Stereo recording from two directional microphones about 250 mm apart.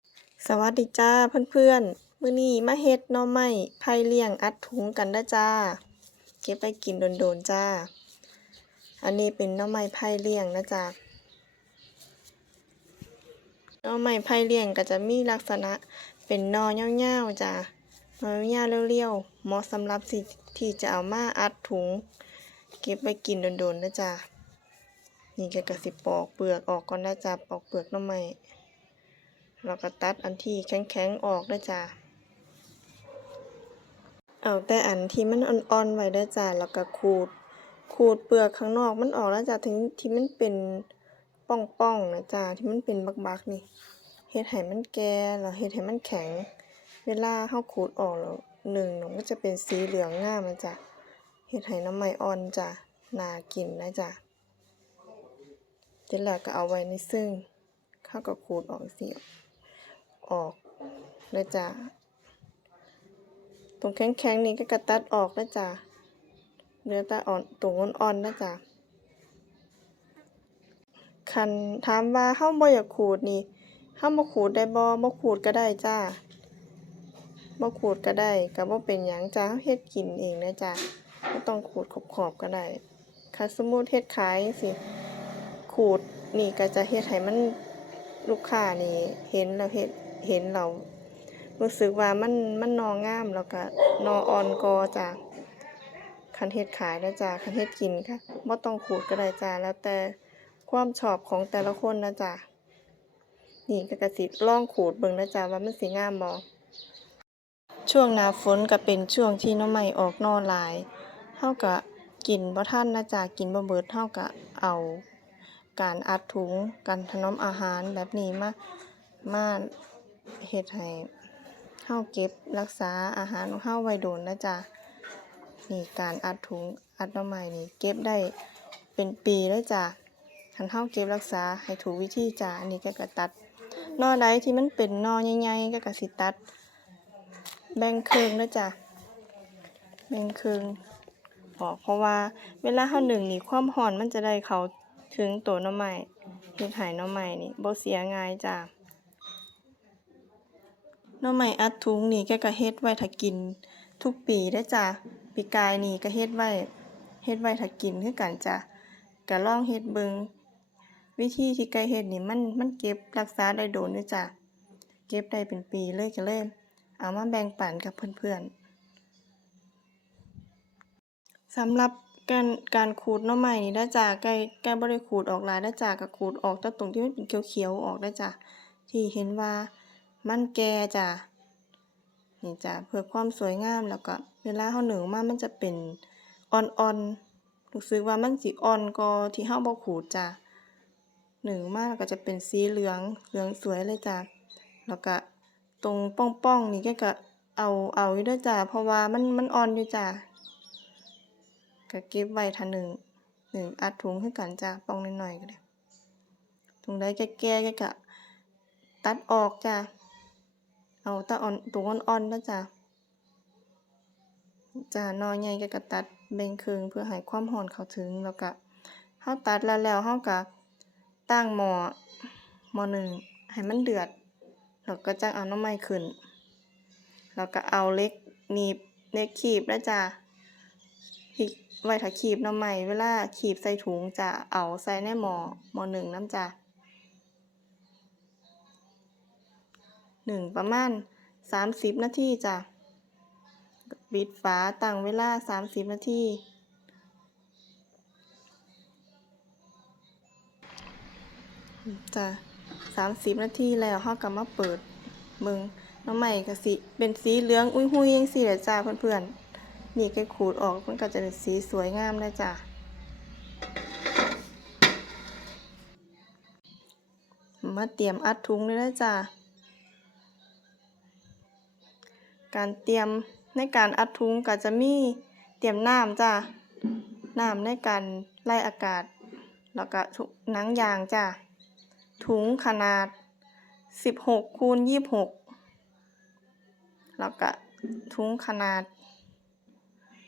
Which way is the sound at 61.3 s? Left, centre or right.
Centre.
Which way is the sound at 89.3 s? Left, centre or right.
Centre.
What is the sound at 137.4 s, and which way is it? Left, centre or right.
Speech, centre.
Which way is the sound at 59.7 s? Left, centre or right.
Centre.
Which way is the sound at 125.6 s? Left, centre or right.
Centre.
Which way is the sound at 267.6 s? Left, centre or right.
Centre.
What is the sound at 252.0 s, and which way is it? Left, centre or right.
A woman's voice, left.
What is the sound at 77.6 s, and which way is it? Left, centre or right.
A woman's voice, centre.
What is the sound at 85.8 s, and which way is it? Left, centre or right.
A woman's voice, centre.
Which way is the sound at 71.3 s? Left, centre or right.
Centre.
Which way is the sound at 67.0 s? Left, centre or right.
Centre.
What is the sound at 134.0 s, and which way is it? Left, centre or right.
Speech, centre.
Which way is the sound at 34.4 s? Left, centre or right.
Centre.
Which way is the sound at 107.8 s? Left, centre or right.
Left.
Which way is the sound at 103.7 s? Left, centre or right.
Centre.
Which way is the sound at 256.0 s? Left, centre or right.
Centre.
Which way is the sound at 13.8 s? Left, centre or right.
Centre.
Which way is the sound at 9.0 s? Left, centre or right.
Centre.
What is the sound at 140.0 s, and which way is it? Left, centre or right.
Speech, centre.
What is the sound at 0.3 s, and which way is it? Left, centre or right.
Speech, left.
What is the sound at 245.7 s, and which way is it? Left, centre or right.
A woman's voice, centre.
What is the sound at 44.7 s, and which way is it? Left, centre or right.
Speech, centre.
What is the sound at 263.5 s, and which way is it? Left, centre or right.
Dishes, left.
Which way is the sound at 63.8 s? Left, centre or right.
Centre.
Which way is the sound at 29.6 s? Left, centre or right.
Centre.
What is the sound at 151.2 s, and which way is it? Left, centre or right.
Speech, centre.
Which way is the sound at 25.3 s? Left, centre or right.
Centre.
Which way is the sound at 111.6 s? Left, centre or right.
Centre.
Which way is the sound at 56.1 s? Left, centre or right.
Centre.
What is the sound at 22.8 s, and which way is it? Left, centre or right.
Speech, centre.